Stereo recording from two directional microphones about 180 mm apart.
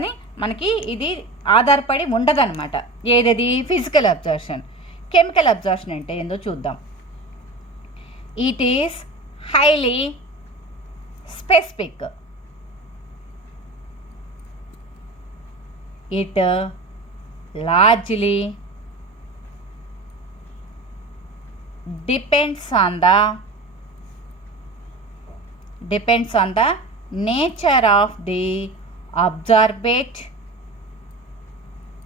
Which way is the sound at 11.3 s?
25° left (ahead or behind).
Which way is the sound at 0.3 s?
30° left (ahead or behind).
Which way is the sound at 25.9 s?
30° left (ahead or behind).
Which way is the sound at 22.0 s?
30° left (ahead or behind).